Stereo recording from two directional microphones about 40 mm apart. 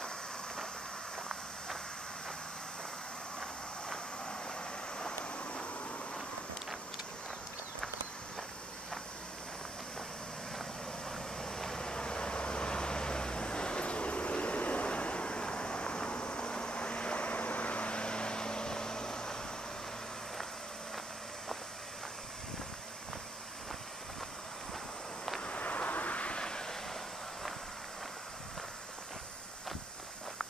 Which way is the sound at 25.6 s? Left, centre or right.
Left.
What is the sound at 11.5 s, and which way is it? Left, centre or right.
Vehicle, centre.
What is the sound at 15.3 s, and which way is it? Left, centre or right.
Vehicle, left.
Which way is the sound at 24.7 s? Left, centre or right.
Centre.